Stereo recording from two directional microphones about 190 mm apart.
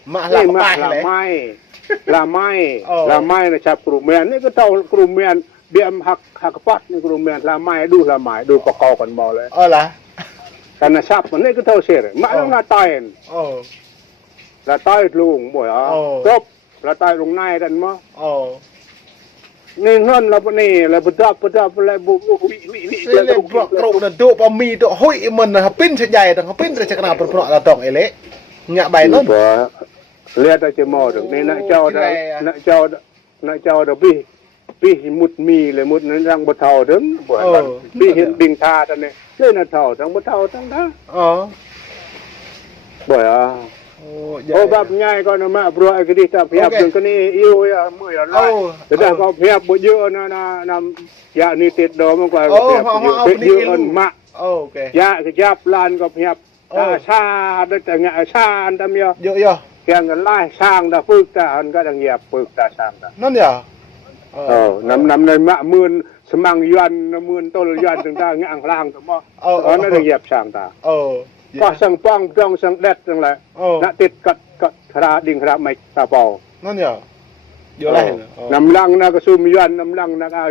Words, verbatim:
Mak lamai, lamai, lamai na cap kerumian ni kita tahu kerumian dia hak hak kepas ni kerumian lamai, duh lamai, duh pakau kan boleh. Oh lah. Karena cap ni kita tahu sih. Mak lu ngatain. Oh. Latai lung boy ah. Top, latai lung naik dan mah. Oh. Ni ngon lah ni, lah bedap bedap lah bu bu wi wi wi. Lah krok krok dah duk pami duk hoi men hapin sejai dah hapin saya kenal berprok datang elek. Nyak baik non. Lihat aja mau dong. Ni nak jauh dah, nak jauh, nak jauh dah bih, bih mut mi le mut nang bertau dong. Bih bing tha dan ni, le nak tau, tang bertau tang dah. Oh, boy ah. Oh, oh bab nyai kau nama bro agak tak siap dengan ni, iyo ya, mu ya lah. Sudah kau siap bujuk na na nam ya ni tit dom kau siap bujuk mak. Oh, okay. Ya kejap lan kau siap. Ah, sa dah tengah sa antam ya. Yo yo. Yang lain sang dahฝึกdah, kan dah nyiapฝึกdah sang dah.นั่นya. Oh, nam namในมะมื่นสมังยันมื่นต้นยันต่างๆงางล่างทั้งหมดอ๋อนั่นได้เหยียบsang dah. Oh. พอสังป้องจ้องสังเด็ดจังเลยน่ะติดกัดกัดคราดิ่งคราไม่ตาเปล่านั่นเหรอเยอะเลยน้ำลังน่ะก็ซุ่มยันน้ำลังน่ะ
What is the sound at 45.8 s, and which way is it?
Speech, 20° left (ahead or behind).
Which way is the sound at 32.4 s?
35° left (ahead or behind).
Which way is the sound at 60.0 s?
30° left (ahead or behind).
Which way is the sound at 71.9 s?
25° left (ahead or behind).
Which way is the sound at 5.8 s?
25° left (ahead or behind).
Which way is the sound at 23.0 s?
10° right (ahead or behind).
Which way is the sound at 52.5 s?
10° right (ahead or behind).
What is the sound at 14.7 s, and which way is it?
Speech, 30° left (ahead or behind).